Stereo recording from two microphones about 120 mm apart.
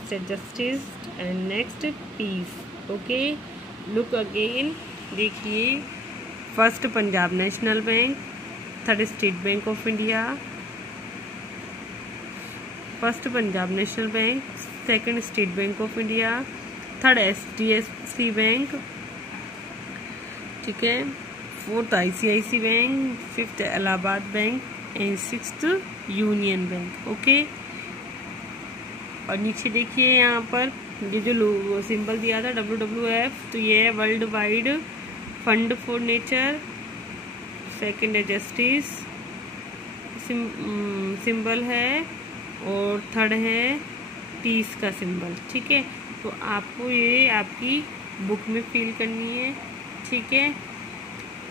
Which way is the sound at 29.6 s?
30° right (ahead or behind).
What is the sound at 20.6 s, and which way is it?
Speech, 25° right (ahead or behind).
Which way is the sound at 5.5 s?
25° right (ahead or behind).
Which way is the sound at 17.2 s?
15° right (ahead or behind).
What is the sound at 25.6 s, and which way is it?
Speech, 10° right (ahead or behind).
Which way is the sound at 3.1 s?
10° right (ahead or behind).